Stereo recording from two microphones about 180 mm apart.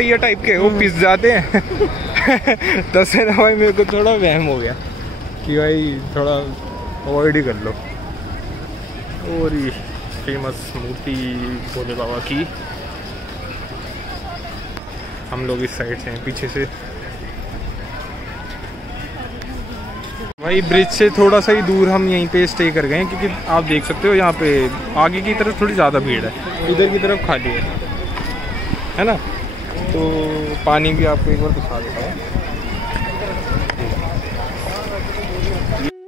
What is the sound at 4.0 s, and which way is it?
Speech, 45° left (ahead or behind).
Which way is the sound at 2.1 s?
Centre (ahead or behind).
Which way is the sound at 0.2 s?
10° left (ahead or behind).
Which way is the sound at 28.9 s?
5° right (ahead or behind).